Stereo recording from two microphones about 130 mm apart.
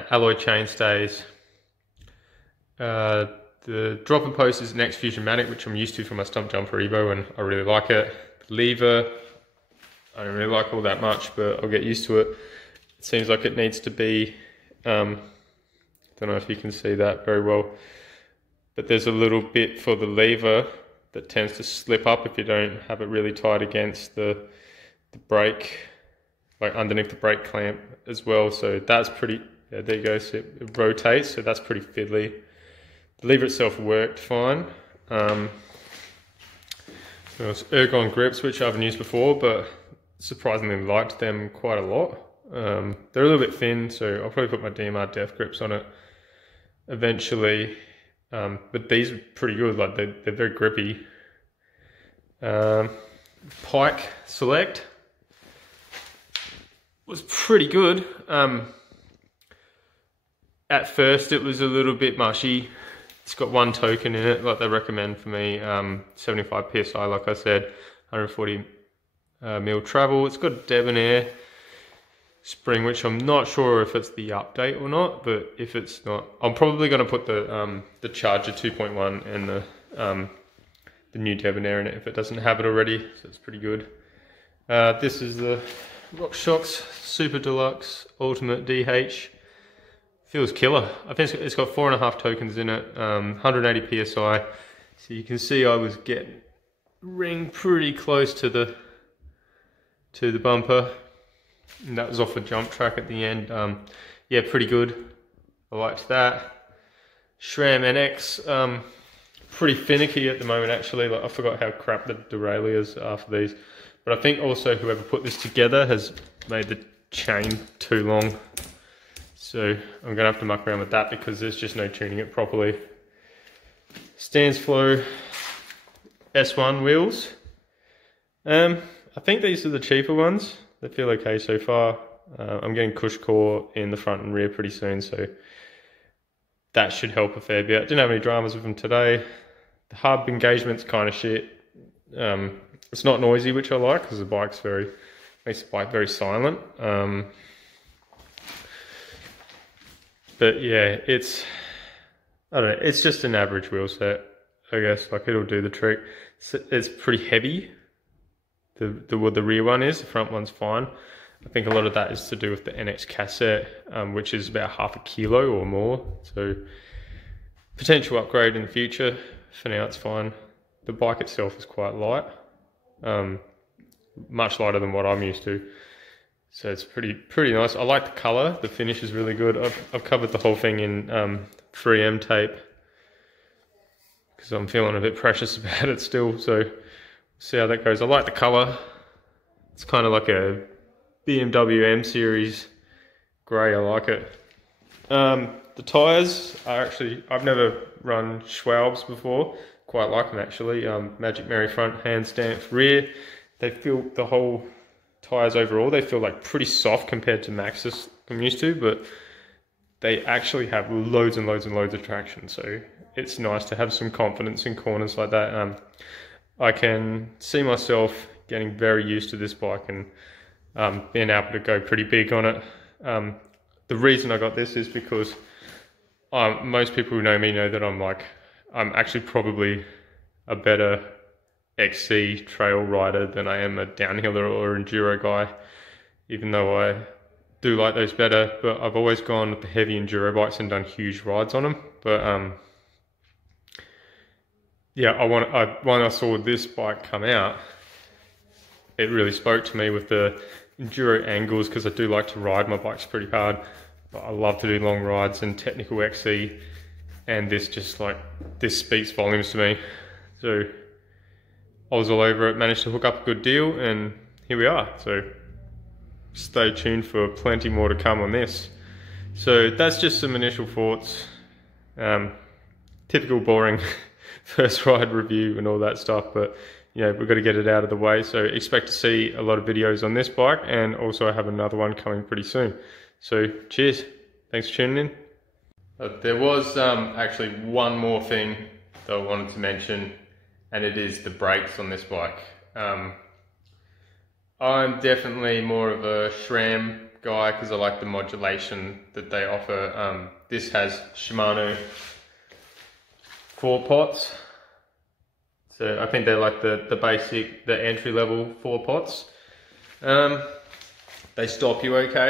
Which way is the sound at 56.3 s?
45° right (ahead or behind).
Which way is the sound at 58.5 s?
30° right (ahead or behind).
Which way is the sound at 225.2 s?
5° right (ahead or behind).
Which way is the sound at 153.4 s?
Centre (ahead or behind).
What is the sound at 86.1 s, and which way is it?
Speech, 5° left (ahead or behind).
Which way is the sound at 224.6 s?
25° right (ahead or behind).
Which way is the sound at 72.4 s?
5° right (ahead or behind).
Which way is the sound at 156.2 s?
15° right (ahead or behind).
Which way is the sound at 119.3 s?
Centre (ahead or behind).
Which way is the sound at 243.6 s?
10° right (ahead or behind).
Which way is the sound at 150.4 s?
5° right (ahead or behind).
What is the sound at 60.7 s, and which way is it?
A man's voice, 10° right (ahead or behind).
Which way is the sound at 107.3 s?
Centre (ahead or behind).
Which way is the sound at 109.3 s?
10° left (ahead or behind).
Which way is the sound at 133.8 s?
5° left (ahead or behind).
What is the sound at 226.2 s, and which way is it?
Speech, 5° right (ahead or behind).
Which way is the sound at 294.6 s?
5° left (ahead or behind).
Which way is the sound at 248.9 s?
5° right (ahead or behind).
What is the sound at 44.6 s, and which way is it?
Speech, 5° right (ahead or behind).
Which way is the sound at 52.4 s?
5° right (ahead or behind).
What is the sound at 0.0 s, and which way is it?
Speech, 10° right (ahead or behind).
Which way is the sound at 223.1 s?
5° right (ahead or behind).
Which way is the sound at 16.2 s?
10° right (ahead or behind).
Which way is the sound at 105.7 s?
10° right (ahead or behind).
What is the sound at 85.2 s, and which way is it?
Speech, 15° left (ahead or behind).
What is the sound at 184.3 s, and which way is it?
Speech, 5° right (ahead or behind).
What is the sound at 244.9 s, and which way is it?
Speech, 5° right (ahead or behind).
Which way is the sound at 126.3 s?
Centre (ahead or behind).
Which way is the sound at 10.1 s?
5° left (ahead or behind).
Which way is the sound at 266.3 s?
Centre (ahead or behind).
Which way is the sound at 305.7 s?
10° left (ahead or behind).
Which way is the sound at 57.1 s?
10° right (ahead or behind).